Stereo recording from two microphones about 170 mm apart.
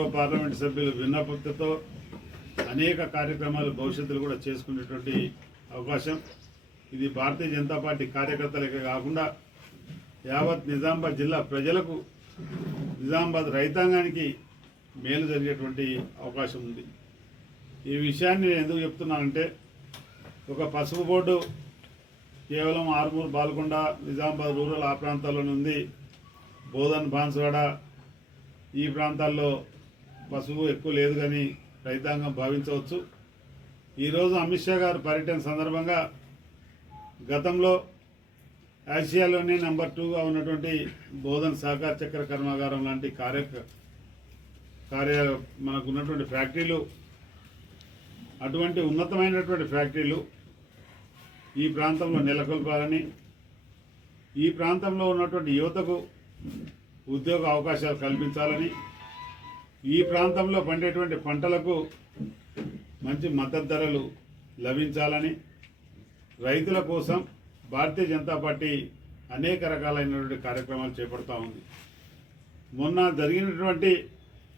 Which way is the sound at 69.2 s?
15° right (ahead or behind).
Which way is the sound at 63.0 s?
15° right (ahead or behind).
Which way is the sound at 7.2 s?
25° right (ahead or behind).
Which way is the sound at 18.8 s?
15° right (ahead or behind).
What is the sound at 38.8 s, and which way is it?
A man's voice, 20° right (ahead or behind).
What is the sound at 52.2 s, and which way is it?
A man's voice, 20° right (ahead or behind).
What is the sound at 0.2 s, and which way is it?
A man's voice, 25° right (ahead or behind).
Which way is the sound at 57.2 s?
20° right (ahead or behind).